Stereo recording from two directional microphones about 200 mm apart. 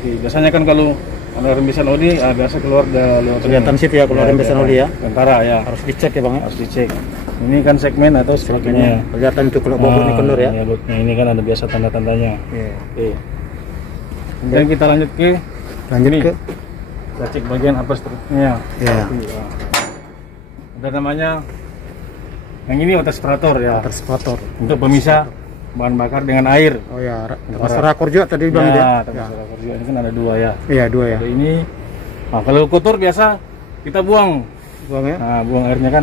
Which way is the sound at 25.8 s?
45° left (ahead or behind).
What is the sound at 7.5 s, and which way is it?
Speech, 50° left (ahead or behind).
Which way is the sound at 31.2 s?
55° left (ahead or behind).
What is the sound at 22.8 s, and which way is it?
Speech, 45° left (ahead or behind).